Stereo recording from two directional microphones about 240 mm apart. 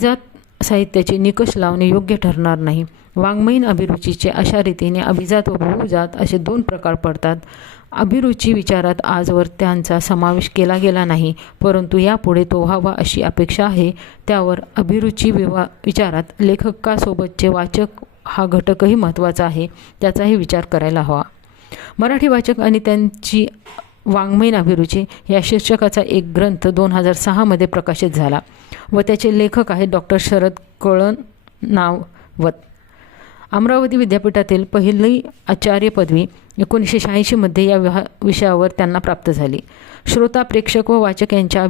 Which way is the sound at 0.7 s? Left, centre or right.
Left.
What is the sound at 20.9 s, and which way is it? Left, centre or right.
Speech, left.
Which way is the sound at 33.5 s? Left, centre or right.
Left.